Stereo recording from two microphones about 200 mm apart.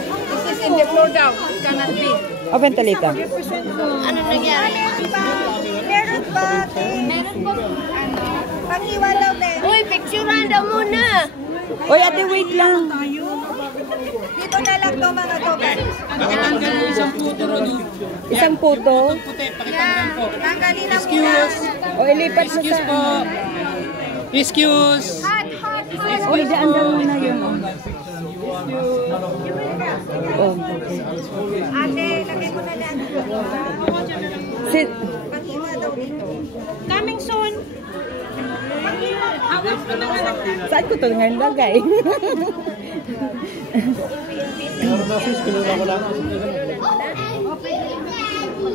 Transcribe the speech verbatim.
This is in the floor down. It cannot be. O, ventilita. Ano nangyari? Meron ba? Meron ba? Pag-iwalaw na. Uy, picturean daw muna. Uy, ate, wait lang. Dito na lang to mga to. Pakitanggal mo isang puto ron. Isang puto? Puti, pakitanggal po. Tanggalin na muna. O, ilipat mo sa... Excuse po. Excuse. Hot, hot, hot. O, idaan-daan muna yun. Oh, okay. Ate, lagay mo na lang. Sit. Pag-iwa daw dito. Coming soon. Saan ko ito ngayon lagay?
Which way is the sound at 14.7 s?
35° left (ahead or behind).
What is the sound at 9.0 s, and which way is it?
Speech, 25° left (ahead or behind).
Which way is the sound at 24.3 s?
40° left (ahead or behind).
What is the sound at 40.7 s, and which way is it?
A woman's voice, 50° right (ahead or behind).